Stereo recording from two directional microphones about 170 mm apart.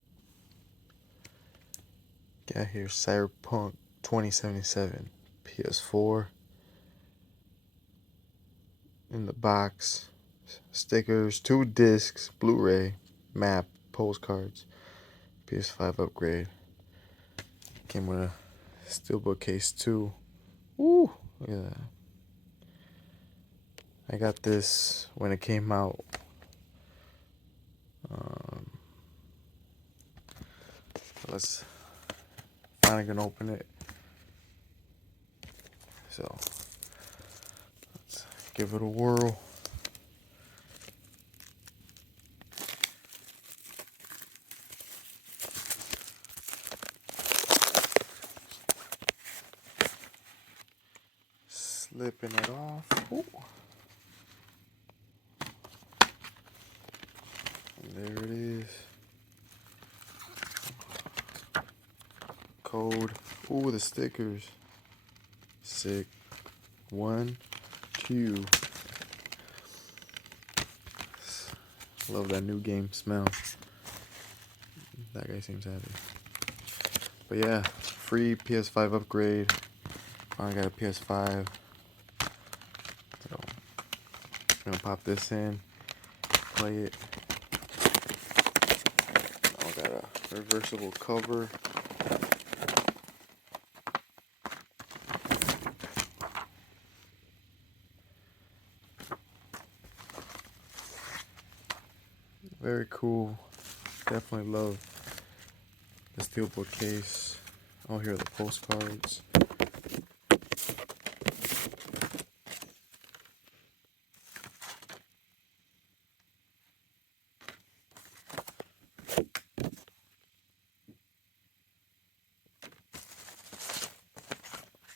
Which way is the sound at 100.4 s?
20° left (ahead or behind).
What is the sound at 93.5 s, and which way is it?
Clip-clop, 20° right (ahead or behind).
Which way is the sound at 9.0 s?
5° left (ahead or behind).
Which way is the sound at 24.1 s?
5° left (ahead or behind).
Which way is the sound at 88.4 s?
80° right.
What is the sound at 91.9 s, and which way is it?
Crumpling, 70° right (ahead or behind).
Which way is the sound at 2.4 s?
5° left (ahead or behind).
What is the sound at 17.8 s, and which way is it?
Speech, centre (ahead or behind).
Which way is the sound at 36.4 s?
15° right (ahead or behind).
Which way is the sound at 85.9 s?
25° right (ahead or behind).